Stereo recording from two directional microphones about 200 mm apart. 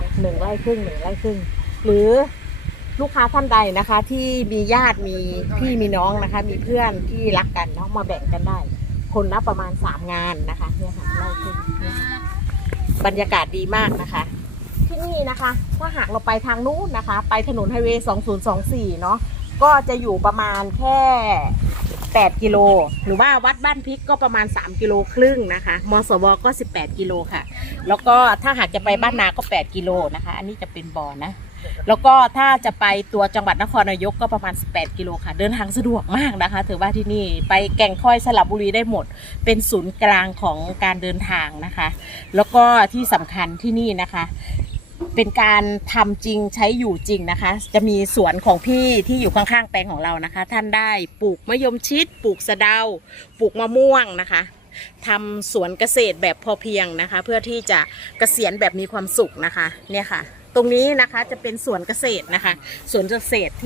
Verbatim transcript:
หนึ่งไร่ครึ่งหนึ่งไร่ครึ่งหรือลูกค้าท่านใดนะคะที่มีญาติมีพี่มีน้องนะคะมีเพื่อนที่รักกันเนาะมาแบ่งกันได้คนละประมาณสามงานนะคะเนี่ยค่ะไร่ครึ่งบรรยากาศดีมากนะคะที่นี่นะคะถ้าหากเราไปทางนู้นนะคะไปถนนไฮเวย์สองศูนย์สองสี่เนาะก็จะอยู่ประมาณแค่แปดกิโลหรือว่าวัดบ้านพริกก็ประมาณสามกิโลครึ่งนะคะมสวก็สิบแปดกิโลค่ะแล้วก็ถ้าหากจะไปบ้านนาก็แปดกิโลนะคะอันนี้จะเป็นบ่อนะแล้วก็ถ้าจะไปตัวจังหวัดนครนายกก็ประมาณสิบแปดกิโลค่ะเดินทางสะดวกมากนะคะถือว่าที่นี่ไปแก่งคอยสระบุรีได้หมดเป็นศูนย์กลางของการเดินทางนะคะแล้วก็ที่สำคัญที่นี่นะคะเป็นการทำจริงใช้อยู่จริงนะคะจะมีสวนของพี่ที่อยู่ข้างๆแปลงของเรานะคะท่านได้ปลูกมะยมชิดปลูกสะเดาปลูกมะม่วงนะคะทำสวนเกษตรแบบพอเพียงนะคะเพื่อที่จะเกษียณแบบมีความสุขนะคะเนี่ยค่ะตรงนี้นะคะจะเป็นสวนเกษตรนะคะสวนเกษตร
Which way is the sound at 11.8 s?
15° right (ahead or behind).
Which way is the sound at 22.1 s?
40° right (ahead or behind).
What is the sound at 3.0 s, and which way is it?
Speech, 15° left (ahead or behind).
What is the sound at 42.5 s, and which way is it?
A woman's voice, 5° left (ahead or behind).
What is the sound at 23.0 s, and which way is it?
Speech, 55° right (ahead or behind).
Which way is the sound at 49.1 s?
60° left (ahead or behind).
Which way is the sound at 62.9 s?
60° left (ahead or behind).